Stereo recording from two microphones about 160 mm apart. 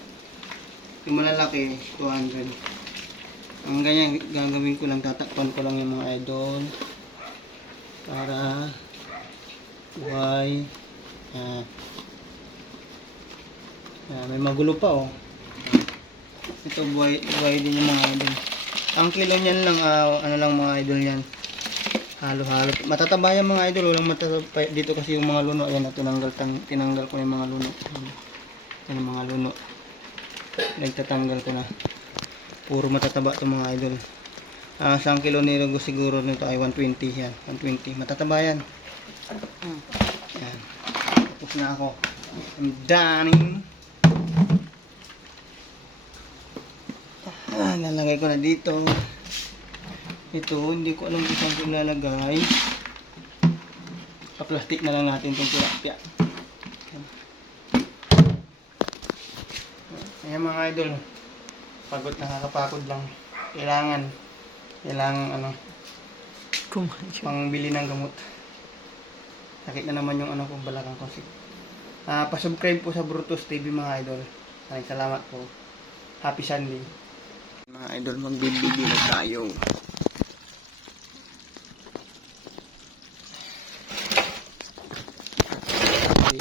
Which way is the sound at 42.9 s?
75° left (ahead or behind).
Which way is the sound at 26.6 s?
75° left (ahead or behind).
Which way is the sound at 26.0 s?
25° left (ahead or behind).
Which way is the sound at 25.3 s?
40° left (ahead or behind).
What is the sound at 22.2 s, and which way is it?
Speech, 70° left (ahead or behind).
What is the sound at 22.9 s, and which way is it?
Speech, 50° left (ahead or behind).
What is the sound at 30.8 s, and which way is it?
Speech, 60° left (ahead or behind).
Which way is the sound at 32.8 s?
65° left (ahead or behind).